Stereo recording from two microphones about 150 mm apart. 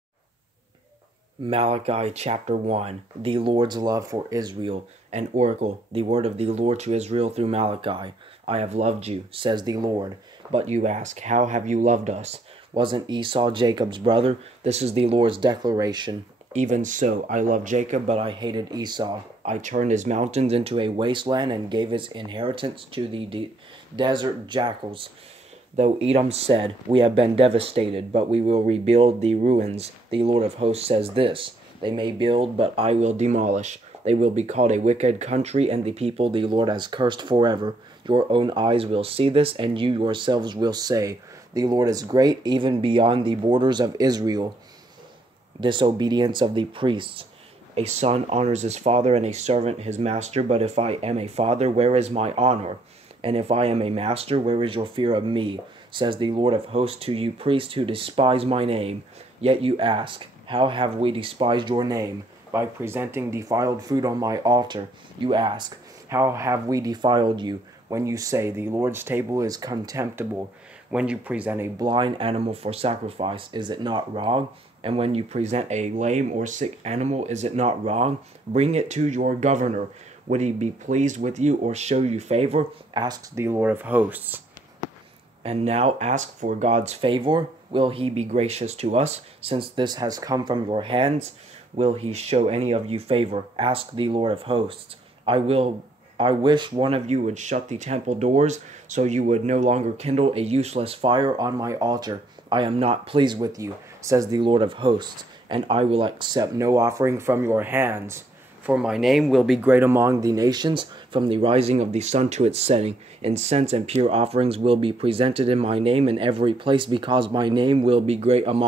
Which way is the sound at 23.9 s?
30° right (ahead or behind).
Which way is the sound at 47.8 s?
45° right (ahead or behind).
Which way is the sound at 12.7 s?
35° right (ahead or behind).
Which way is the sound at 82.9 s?
25° right (ahead or behind).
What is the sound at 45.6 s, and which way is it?
Speech, 30° right (ahead or behind).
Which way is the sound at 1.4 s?
40° right (ahead or behind).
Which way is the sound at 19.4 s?
50° right (ahead or behind).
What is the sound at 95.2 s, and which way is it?
Speech, 40° right (ahead or behind).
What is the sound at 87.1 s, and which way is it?
Speech, 30° right (ahead or behind).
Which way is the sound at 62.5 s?
15° right (ahead or behind).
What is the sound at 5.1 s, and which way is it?
Speech, 50° right (ahead or behind).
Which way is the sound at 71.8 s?
30° right (ahead or behind).